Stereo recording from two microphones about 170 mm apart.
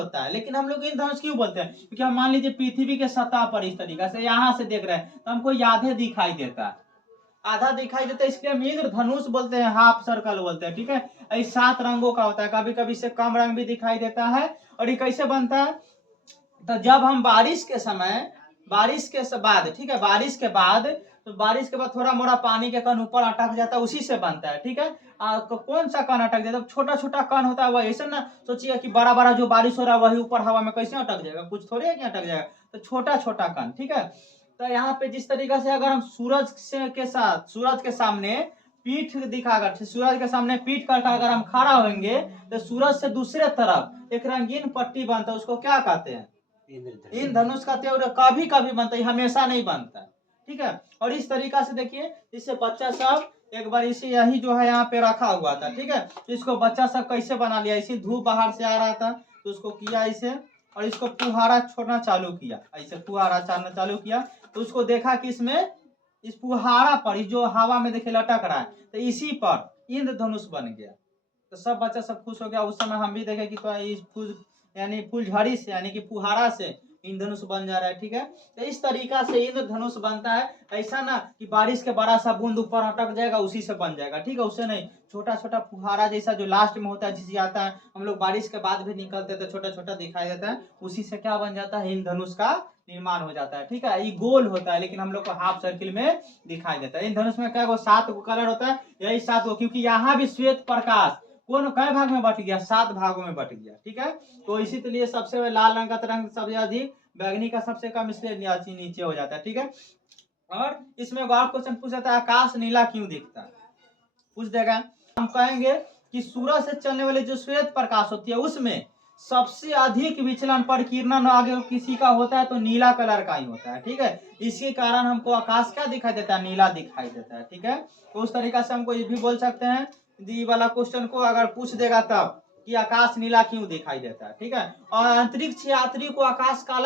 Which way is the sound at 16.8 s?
15° right (ahead or behind).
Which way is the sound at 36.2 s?
15° right (ahead or behind).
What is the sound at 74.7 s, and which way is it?
Speech, 15° right (ahead or behind).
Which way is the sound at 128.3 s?
20° right (ahead or behind).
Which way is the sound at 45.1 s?
20° right (ahead or behind).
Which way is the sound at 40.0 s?
10° right (ahead or behind).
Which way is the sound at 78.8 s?
25° right (ahead or behind).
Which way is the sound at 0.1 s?
15° right (ahead or behind).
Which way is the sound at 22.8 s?
20° right (ahead or behind).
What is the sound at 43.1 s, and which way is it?
Speech, 15° right (ahead or behind).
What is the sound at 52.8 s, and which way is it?
Speech, 25° right (ahead or behind).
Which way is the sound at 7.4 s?
20° right (ahead or behind).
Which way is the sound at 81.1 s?
20° right (ahead or behind).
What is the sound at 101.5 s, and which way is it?
Speech, 10° right (ahead or behind).